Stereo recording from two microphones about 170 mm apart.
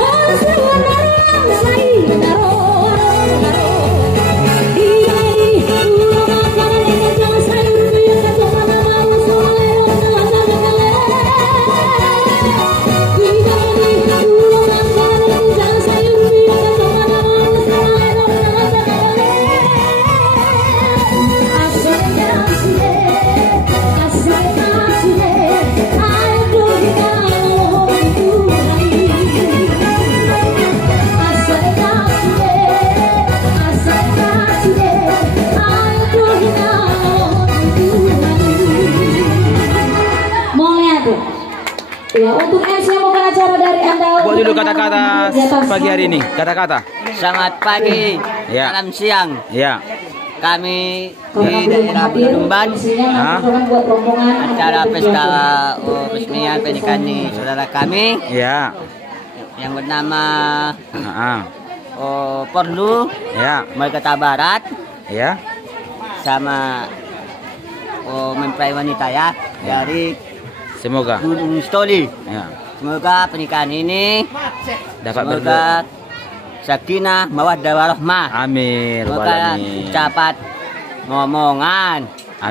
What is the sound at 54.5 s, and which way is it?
Speech, centre (ahead or behind).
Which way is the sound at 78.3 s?
25° left (ahead or behind).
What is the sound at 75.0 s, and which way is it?
Speech, 25° left (ahead or behind).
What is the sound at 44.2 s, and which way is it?
Speech, 25° left (ahead or behind).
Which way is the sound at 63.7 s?
Centre (ahead or behind).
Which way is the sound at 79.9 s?
5° left (ahead or behind).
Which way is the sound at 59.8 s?
10° left (ahead or behind).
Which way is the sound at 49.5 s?
10° left (ahead or behind).